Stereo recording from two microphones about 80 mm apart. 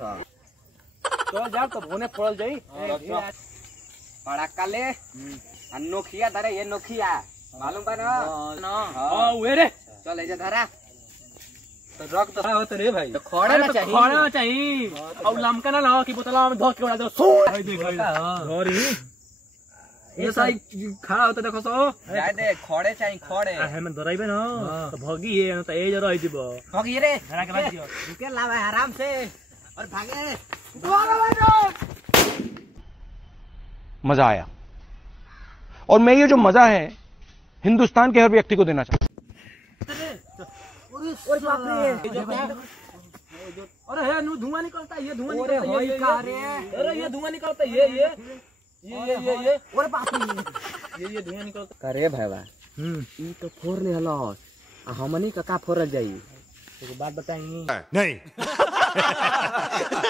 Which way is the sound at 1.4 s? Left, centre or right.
Centre.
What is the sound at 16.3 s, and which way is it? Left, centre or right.
Speech, right.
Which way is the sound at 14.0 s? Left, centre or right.
Right.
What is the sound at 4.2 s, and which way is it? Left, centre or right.
Speech, right.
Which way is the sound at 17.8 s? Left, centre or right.
Centre.